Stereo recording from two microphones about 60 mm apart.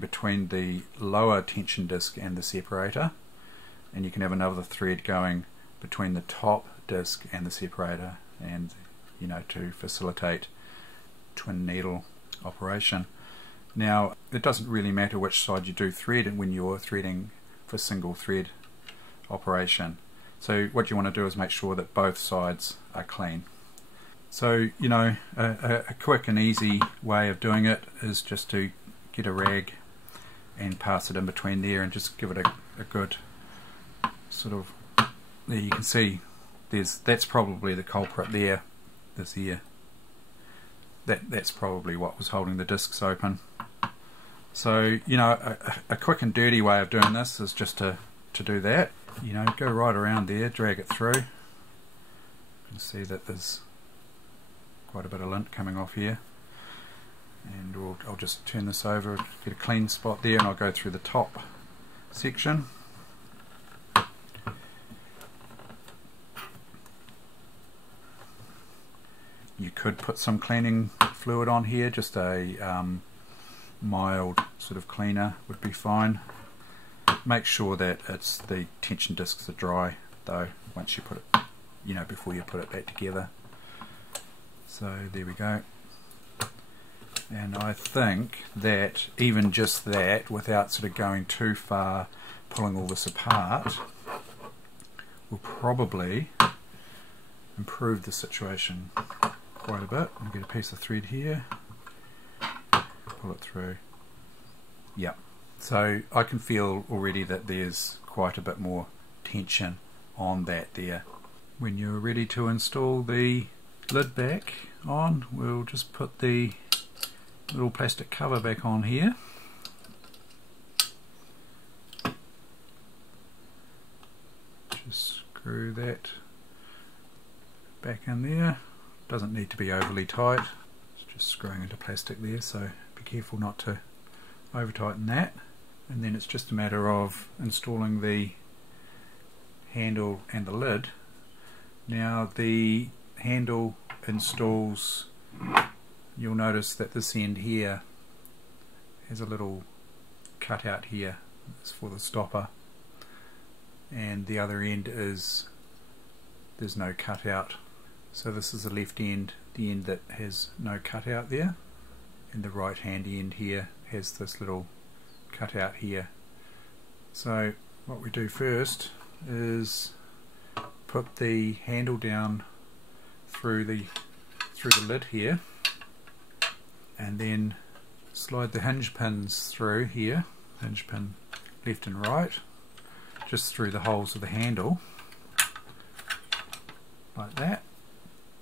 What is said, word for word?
between the lower tension disc and the separator, and you can have another thread going between the top disc and the separator, and you know, to facilitate twin needle operation. Now, it doesn't really matter which side you do thread when you're threading for single thread operation. So what you want to do is make sure that both sides are clean. So, you know, a, a quick and easy way of doing it is just to get a rag and pass it in between there and just give it a, a good sort of, there you can see there's that's probably the culprit there, this here. That, that's probably what was holding the discs open. So, you know, a, a quick and dirty way of doing this is just to, to do that. You know, go right around there, drag it through. You can see that there's quite a bit of lint coming off here. And we'll, I'll just turn this over, get a clean spot there, and I'll go through the top section. You could put some cleaning fluid on here, just a um, mild sort of cleaner would be fine. Make sure that it's the tension discs are dry though, once you put it, you know, before you put it back together. So there we go. And I think that even just that, without sort of going too far, pulling all this apart, will probably improve the situation quite a bit. I'll get a piece of thread here, pull it through. Yep. So I can feel already that there's quite a bit more tension on that there. When you're ready to install the lid back on, we'll just put the little plastic cover back on here. Just screw that back in there. Doesn't need to be overly tight. It's just screwing into plastic there, so be careful not to over tighten that. And then it's just a matter of installing the handle and the lid. Now the handle installs, you'll notice that this end here has a little cutout here. It's for the stopper, and the other end is, there's no cutout. So this is the left end, the end that has no cutout there, and the right hand end here has this little cutout here. So what we do first is put the handle down through the through the lid here, and then slide the hinge pins through here, hinge pin left and right, just through the holes of the handle like that.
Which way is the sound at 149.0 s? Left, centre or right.
Left.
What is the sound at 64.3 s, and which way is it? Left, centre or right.
Tick-tock, left.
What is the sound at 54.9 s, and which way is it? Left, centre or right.
Speech, left.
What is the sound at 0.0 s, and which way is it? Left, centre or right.
Speech, left.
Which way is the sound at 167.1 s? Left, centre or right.
Left.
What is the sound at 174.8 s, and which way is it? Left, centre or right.
Speech, left.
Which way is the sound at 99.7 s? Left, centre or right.
Left.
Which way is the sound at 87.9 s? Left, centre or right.
Left.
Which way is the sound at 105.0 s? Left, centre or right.
Left.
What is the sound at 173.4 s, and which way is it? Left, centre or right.
Speech, left.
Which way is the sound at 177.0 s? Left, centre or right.
Left.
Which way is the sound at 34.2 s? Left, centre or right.
Left.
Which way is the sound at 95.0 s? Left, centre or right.
Left.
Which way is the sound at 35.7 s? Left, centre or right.
Left.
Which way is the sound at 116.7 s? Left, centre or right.
Centre.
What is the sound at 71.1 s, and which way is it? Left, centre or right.
Speech, left.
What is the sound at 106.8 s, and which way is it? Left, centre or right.
Speech, left.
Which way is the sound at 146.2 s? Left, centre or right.
Left.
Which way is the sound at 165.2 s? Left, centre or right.
Left.